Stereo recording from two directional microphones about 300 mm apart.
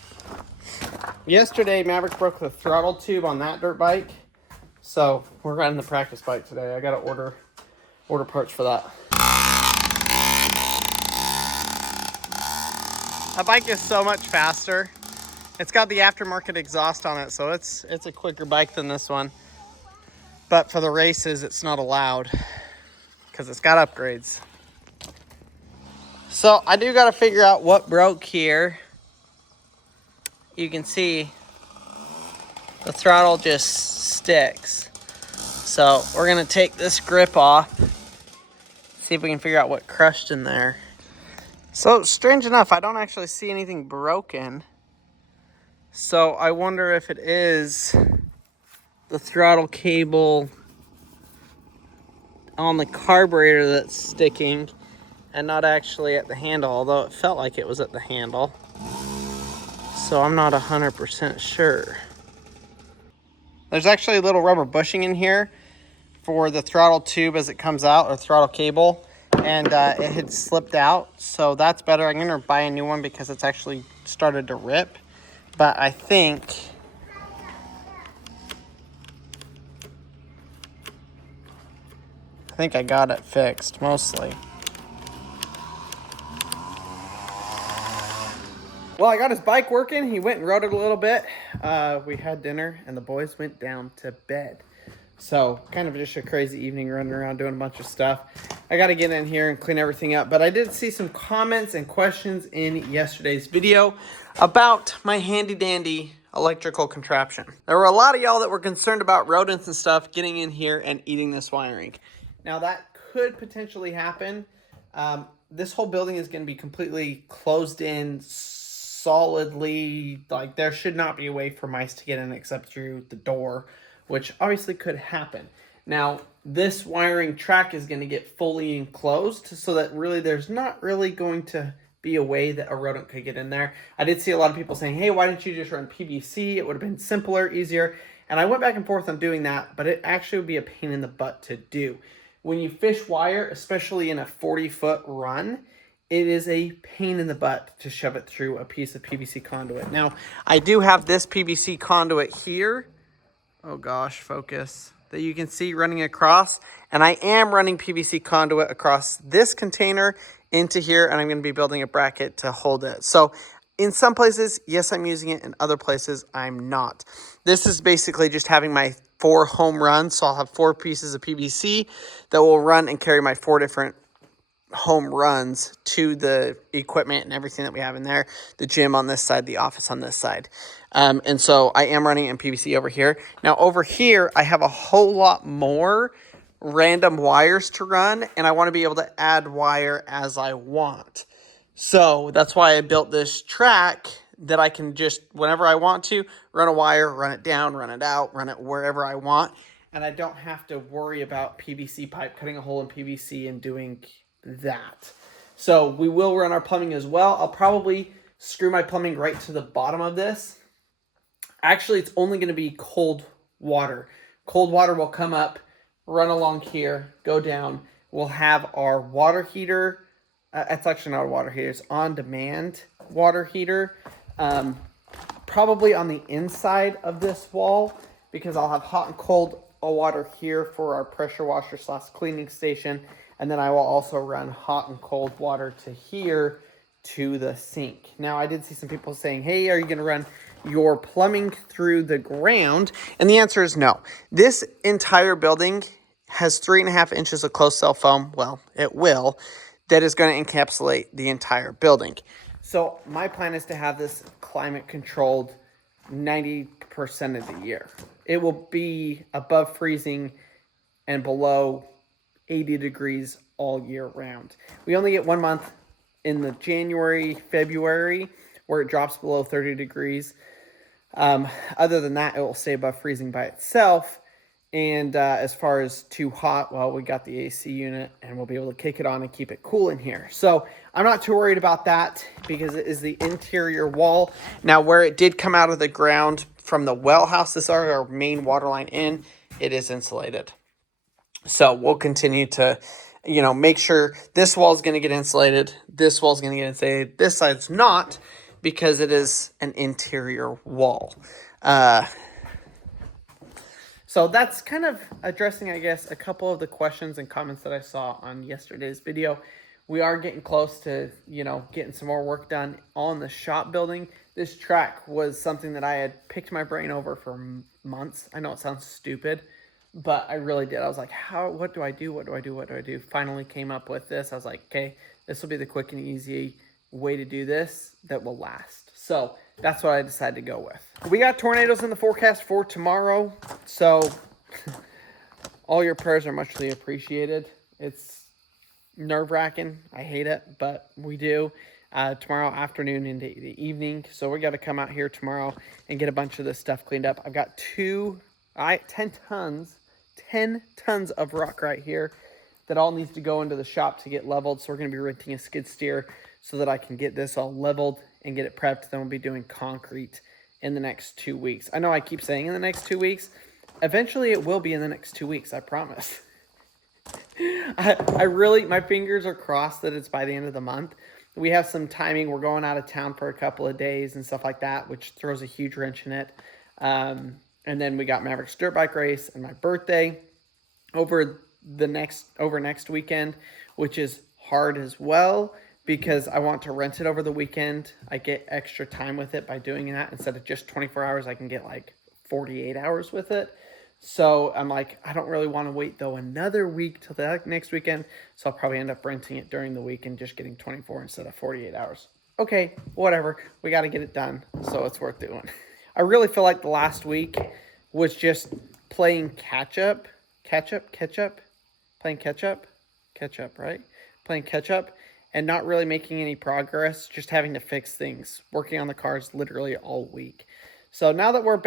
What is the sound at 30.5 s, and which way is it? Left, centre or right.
Speech, centre.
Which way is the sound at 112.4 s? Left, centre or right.
Centre.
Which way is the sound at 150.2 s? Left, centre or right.
Right.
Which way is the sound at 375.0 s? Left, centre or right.
Centre.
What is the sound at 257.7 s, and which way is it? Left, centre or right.
Speech, centre.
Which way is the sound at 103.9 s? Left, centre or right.
Centre.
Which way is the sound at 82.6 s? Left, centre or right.
Centre.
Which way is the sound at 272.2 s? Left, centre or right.
Centre.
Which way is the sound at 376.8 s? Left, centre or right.
Centre.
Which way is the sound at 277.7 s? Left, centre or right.
Centre.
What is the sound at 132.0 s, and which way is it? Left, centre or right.
Speech, centre.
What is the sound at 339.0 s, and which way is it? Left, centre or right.
Speech, centre.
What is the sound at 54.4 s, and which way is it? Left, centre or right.
Speech, centre.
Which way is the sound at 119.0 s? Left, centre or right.
Centre.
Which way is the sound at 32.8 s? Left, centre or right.
Centre.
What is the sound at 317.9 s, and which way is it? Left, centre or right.
Speech, centre.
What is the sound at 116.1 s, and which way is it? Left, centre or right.
Speech, centre.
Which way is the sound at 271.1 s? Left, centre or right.
Centre.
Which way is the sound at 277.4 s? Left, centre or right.
Right.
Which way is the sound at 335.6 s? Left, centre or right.
Centre.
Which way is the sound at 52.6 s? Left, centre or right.
Centre.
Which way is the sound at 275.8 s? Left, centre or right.
Right.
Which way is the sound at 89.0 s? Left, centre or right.
Centre.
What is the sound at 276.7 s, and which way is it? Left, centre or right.
Speech, centre.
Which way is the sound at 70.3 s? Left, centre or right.
Centre.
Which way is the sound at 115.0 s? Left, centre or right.
Right.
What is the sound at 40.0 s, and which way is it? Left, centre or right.
Speech, centre.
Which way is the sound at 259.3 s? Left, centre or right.
Right.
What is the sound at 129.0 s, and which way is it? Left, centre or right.
Speech, centre.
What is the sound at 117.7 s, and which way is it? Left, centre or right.
Speech, centre.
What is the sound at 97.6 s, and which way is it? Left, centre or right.
Speech, centre.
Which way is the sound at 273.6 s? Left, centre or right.
Right.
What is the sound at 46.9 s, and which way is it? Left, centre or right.
Speech, centre.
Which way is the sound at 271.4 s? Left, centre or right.
Right.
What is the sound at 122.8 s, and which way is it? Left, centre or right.
Speech, centre.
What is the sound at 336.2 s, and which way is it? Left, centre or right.
Speech, centre.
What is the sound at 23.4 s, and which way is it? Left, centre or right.
Speech, centre.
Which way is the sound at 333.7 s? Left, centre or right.
Centre.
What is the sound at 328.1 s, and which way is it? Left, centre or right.
Speech, centre.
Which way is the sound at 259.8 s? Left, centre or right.
Centre.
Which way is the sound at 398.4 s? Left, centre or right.
Centre.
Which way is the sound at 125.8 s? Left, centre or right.
Centre.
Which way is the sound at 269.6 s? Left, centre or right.
Centre.